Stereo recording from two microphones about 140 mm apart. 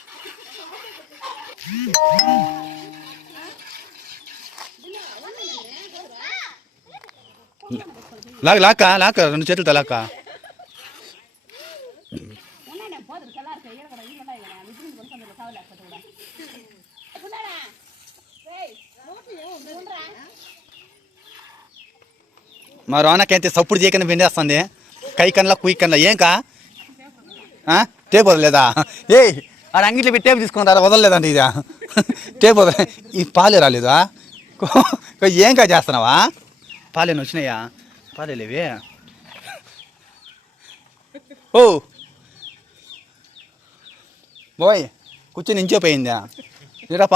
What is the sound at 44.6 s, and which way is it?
Speech, 30° right (ahead or behind).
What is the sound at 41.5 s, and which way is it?
Speech, 10° right (ahead or behind).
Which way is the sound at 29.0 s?
15° left (ahead or behind).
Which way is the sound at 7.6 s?
15° right (ahead or behind).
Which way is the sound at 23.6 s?
15° right (ahead or behind).